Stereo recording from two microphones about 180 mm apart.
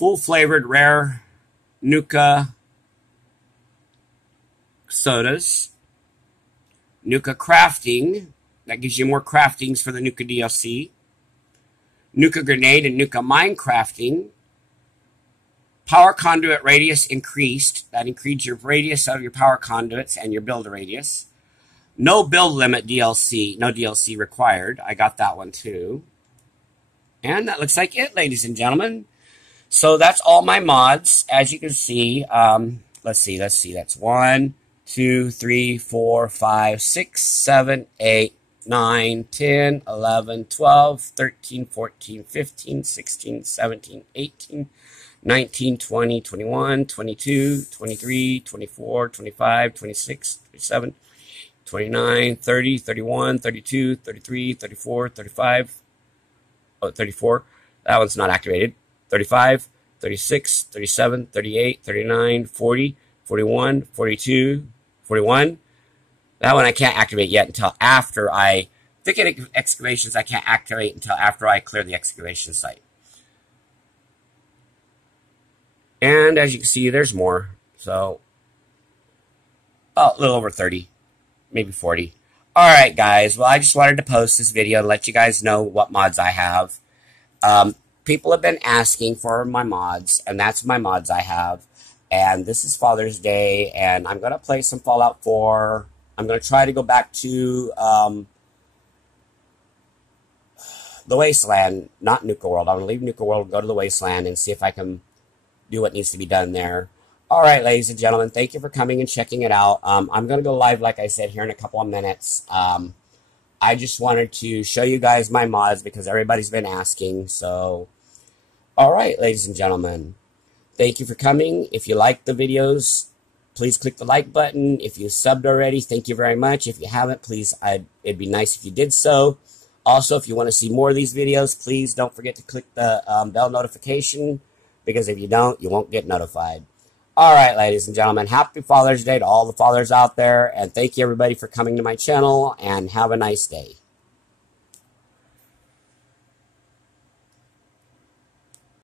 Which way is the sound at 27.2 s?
5° right (ahead or behind).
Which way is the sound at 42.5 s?
Centre (ahead or behind).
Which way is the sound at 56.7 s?
Centre (ahead or behind).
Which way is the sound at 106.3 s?
25° left (ahead or behind).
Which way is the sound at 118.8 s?
35° left (ahead or behind).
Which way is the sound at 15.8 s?
5° right (ahead or behind).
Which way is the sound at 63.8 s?
Centre (ahead or behind).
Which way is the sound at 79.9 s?
10° right (ahead or behind).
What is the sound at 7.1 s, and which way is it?
Speech, centre (ahead or behind).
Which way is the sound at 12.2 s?
Centre (ahead or behind).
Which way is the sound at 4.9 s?
5° right (ahead or behind).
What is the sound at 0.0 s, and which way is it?
Speech, centre (ahead or behind).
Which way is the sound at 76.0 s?
10° right (ahead or behind).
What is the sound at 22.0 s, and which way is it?
Speech, 5° right (ahead or behind).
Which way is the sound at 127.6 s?
30° left (ahead or behind).